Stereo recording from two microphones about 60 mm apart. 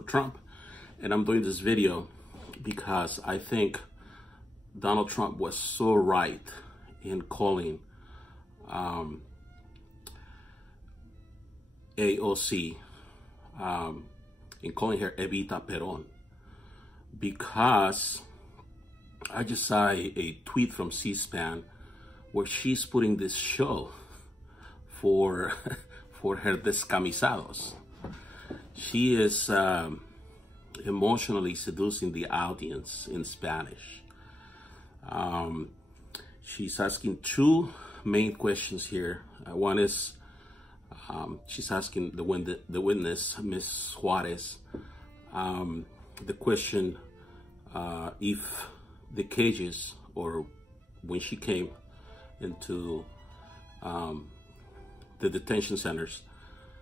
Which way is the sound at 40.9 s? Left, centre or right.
Centre.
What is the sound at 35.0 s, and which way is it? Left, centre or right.
Speech, left.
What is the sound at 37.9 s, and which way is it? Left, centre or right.
Speech, left.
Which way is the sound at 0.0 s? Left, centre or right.
Left.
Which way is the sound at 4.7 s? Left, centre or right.
Left.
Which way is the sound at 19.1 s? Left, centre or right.
Left.